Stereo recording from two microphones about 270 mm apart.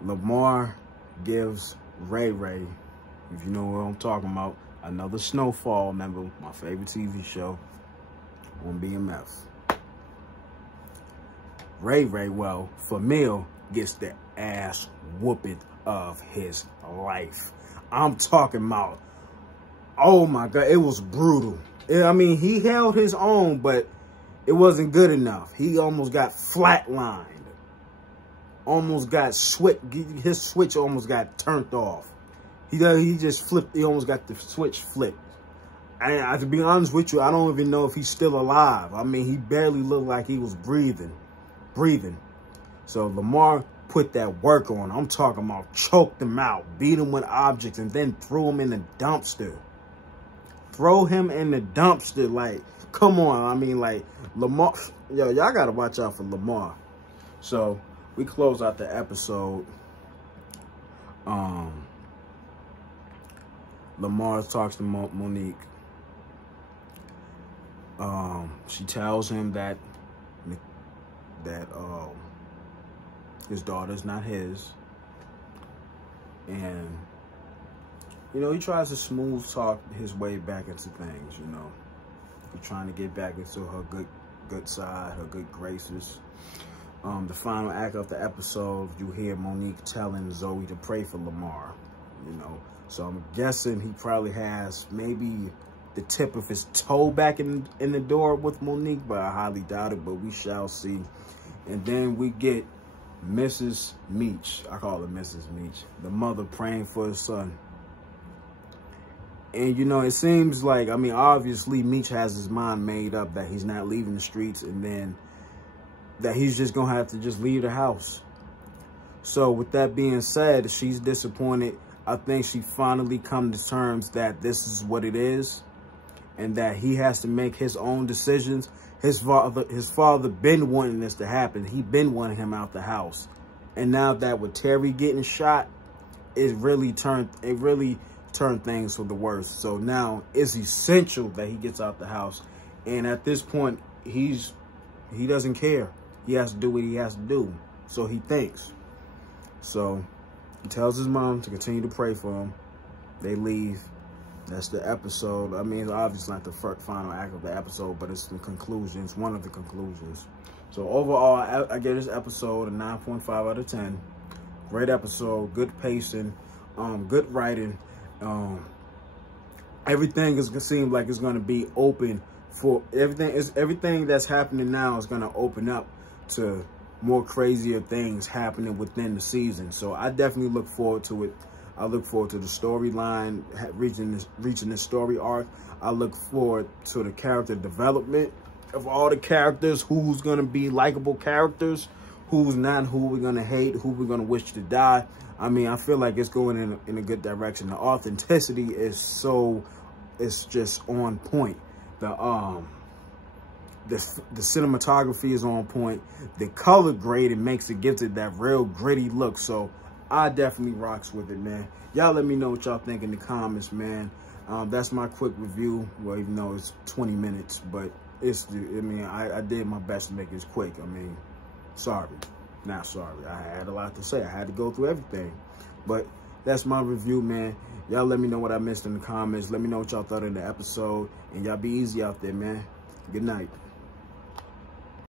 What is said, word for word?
Lamar gives Ray Ray, if you know what I'm talking about, another Snowfall member, my favorite T V show, on B M F. Ray Ray, well, Famil gets the ass whooping of his life. I'm talking about, oh my God, it was brutal. I mean, he held his own, but it wasn't good enough. He almost got flatlined. Almost got switch. His switch almost got turned off. He he just flipped. He almost got the switch flipped. And I, to be honest with you, I don't even know if he's still alive. I mean, he barely looked like he was breathing, breathing. So Lamar put that work on. I'm talking about choked him out, beat him with objects, and then threw him in the dumpster. Throw him in the dumpster. Like, come on. I mean, like, Lamar. Yo, y'all got to watch out for Lamar. So we close out the episode. Um, Lamar talks to Mo Monique. Um, she tells him that that um, his daughter's not his, and you know he tries to smooth talk his way back into things. You know, he's trying to get back into her good good side, her good graces. Um, the final act of the episode, you hear Monique telling Zoe to pray for Lamar, you know. So I'm guessing he probably has maybe the tip of his toe back in, in the door with Monique, but I highly doubt it, but we shall see. And then we get Missus Meech. I call her Missus Meech, the mother praying for her son. And, you know, it seems like, I mean, obviously Meech has his mind made up that he's not leaving the streets, and then that he's just going to have to just leave the house. So with that being said, she's disappointed. I think she finally come to terms that this is what it is and that he has to make his own decisions. His father, his father been wanting this to happen. He been wanting him out the house. And now that with Terry getting shot, it really turned, it really turned things for the worse. So now it's essential that he gets out the house. And at this point, he's, he doesn't care. He has to do what he has to do. So he thinks. So he tells his mom to continue to pray for him. They leave. That's the episode. I mean, it's obviously not the first, final act of the episode, but it's the conclusion. It's one of the conclusions. So overall, I, I give this episode a nine point five out of ten. Great episode. Good pacing. Um, good writing. Um, everything is gonna seem like it's going to be open for everything. Is everything that's happening now is going to open up to more crazier things happening within the season. So I definitely look forward to it. I look forward to the storyline reaching this reaching this story arc. I look forward to the character development of all the characters, who's gonna be likable characters, who's not, who we're gonna hate, who we're gonna wish to die. I mean, I feel like it's going in a, in a good direction. The authenticity is so, it's just on point. The um The, the cinematography is on point. The color grade, it makes it, gives it that real gritty look. So I definitely rocks with it, man. Y'all let me know what y'all think in the comments, man. Um, that's my quick review. Well, even though it's twenty minutes, but it's, I mean, I, I did my best to make it quick. I mean, sorry. Not sorry. I had a lot to say. I had to go through everything. But that's my review, man. Y'all let me know what I missed in the comments. Let me know what y'all thought of the episode. And y'all be easy out there, man. Good night.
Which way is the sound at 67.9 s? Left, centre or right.
Centre.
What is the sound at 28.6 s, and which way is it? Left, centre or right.
Speech, centre.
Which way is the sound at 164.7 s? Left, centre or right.
Centre.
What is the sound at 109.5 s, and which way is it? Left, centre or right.
Speech, centre.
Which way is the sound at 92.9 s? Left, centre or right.
Centre.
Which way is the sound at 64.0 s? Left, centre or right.
Centre.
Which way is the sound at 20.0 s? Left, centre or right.
Centre.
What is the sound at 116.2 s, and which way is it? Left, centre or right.
Speech, centre.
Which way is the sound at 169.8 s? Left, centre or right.
Centre.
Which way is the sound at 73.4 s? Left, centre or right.
Centre.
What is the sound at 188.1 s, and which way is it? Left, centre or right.
A man's voice, centre.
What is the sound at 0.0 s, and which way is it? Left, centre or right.
Speech, centre.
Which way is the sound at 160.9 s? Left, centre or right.
Centre.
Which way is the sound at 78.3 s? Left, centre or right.
Centre.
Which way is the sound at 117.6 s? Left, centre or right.
Centre.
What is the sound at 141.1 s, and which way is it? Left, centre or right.
Speech, centre.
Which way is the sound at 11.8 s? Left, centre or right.
Centre.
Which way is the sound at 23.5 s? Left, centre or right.
Centre.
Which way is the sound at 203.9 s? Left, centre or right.
Centre.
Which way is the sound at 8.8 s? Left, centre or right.
Centre.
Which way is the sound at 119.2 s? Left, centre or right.
Centre.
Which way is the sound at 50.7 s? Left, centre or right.
Centre.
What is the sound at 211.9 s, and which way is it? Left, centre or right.
Speech, centre.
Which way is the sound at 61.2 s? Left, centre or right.
Centre.